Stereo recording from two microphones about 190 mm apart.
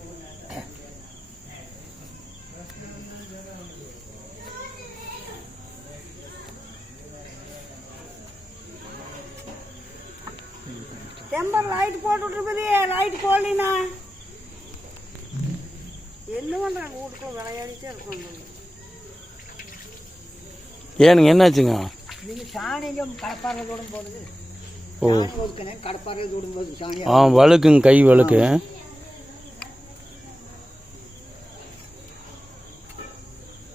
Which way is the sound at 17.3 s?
15° right (ahead or behind).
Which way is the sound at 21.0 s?
Centre (ahead or behind).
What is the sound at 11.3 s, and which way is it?
Speech, 10° right (ahead or behind).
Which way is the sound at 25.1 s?
25° left (ahead or behind).